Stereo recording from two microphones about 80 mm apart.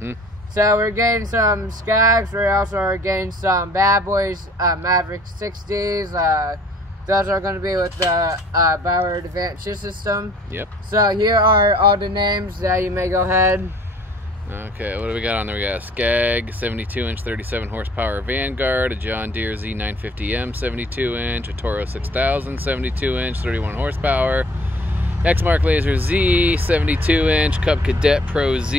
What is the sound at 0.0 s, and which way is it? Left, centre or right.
Speech, right.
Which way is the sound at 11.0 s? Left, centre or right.
Right.